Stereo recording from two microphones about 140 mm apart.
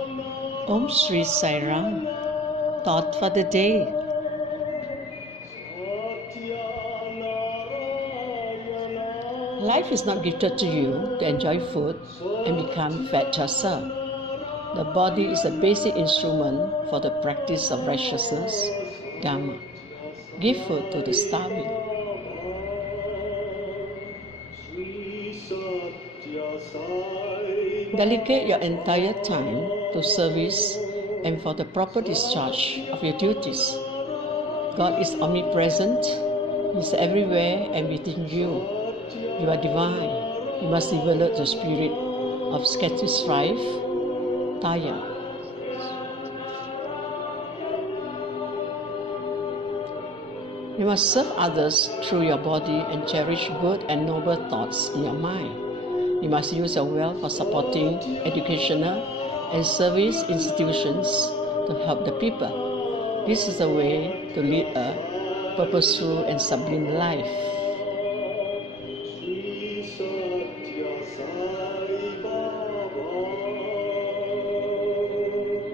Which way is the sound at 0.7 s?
45° right (ahead or behind).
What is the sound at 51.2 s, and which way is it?
A man's voice, 40° right (ahead or behind).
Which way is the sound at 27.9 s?
45° right (ahead or behind).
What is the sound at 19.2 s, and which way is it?
Speech, 40° right (ahead or behind).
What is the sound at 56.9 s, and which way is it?
A man's voice, 40° right (ahead or behind).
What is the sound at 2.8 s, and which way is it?
Speech, 45° right (ahead or behind).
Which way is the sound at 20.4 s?
35° right (ahead or behind).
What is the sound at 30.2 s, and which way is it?
A man's voice, 45° right (ahead or behind).